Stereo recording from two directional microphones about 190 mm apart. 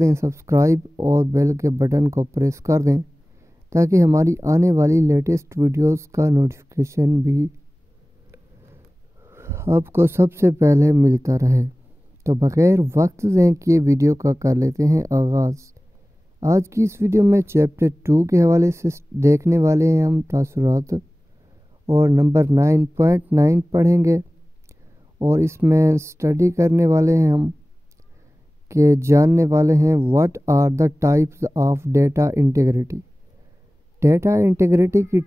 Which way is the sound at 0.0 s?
15° right (ahead or behind).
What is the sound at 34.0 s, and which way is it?
Speech, 15° right (ahead or behind).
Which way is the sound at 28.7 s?
15° right (ahead or behind).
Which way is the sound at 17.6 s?
15° right (ahead or behind).